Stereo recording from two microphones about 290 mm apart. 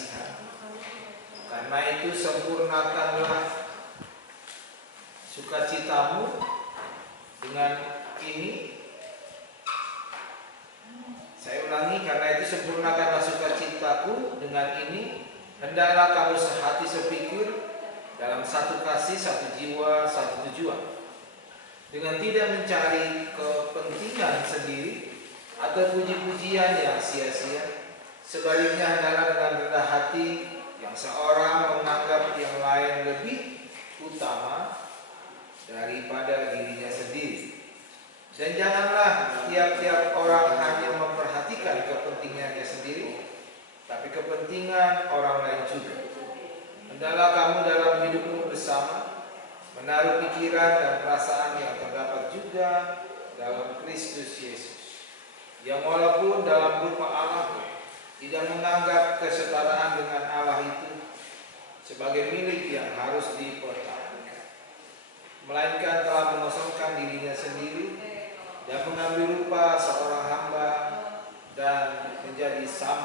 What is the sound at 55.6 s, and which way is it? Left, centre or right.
A man's voice, centre.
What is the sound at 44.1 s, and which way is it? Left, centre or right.
A man's voice, centre.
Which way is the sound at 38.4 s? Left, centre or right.
Centre.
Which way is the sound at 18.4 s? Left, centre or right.
Centre.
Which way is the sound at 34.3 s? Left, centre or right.
Right.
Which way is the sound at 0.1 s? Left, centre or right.
Centre.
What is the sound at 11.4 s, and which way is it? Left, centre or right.
A man's voice, centre.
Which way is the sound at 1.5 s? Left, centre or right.
Centre.